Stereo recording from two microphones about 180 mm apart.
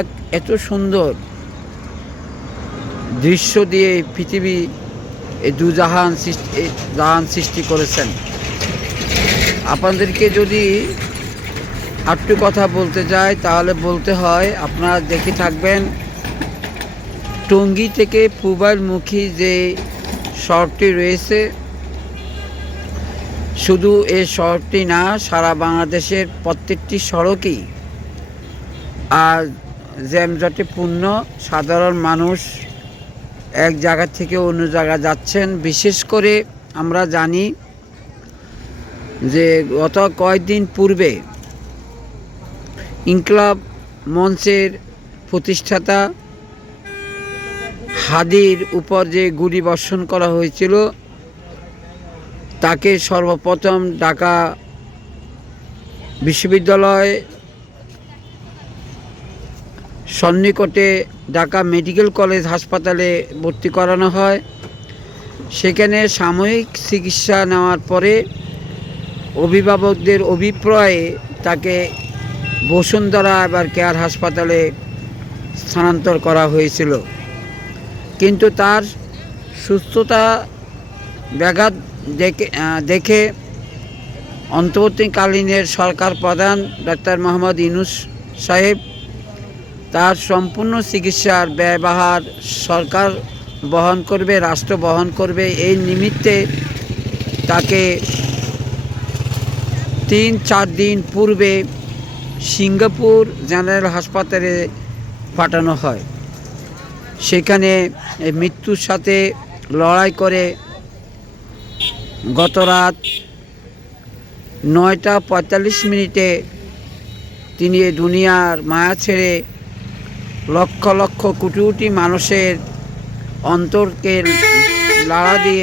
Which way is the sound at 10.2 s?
5° right (ahead or behind).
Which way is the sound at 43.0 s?
5° right (ahead or behind).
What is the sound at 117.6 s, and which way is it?
Speech, 5° right (ahead or behind).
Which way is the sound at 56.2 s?
10° right (ahead or behind).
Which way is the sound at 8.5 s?
70° right (ahead or behind).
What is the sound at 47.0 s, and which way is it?
Vehicle, 85° right.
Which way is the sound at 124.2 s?
90° right.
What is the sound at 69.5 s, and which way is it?
Speech, 5° right (ahead or behind).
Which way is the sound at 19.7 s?
90° right.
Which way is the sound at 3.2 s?
10° right (ahead or behind).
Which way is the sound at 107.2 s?
5° right (ahead or behind).